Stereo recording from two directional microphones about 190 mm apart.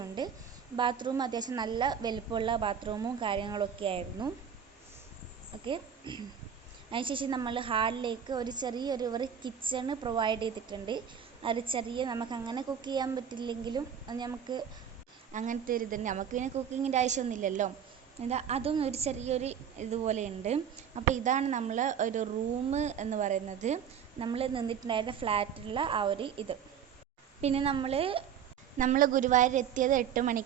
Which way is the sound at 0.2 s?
25° right (ahead or behind).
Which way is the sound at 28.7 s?
45° right (ahead or behind).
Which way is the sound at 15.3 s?
45° right (ahead or behind).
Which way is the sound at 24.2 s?
30° right (ahead or behind).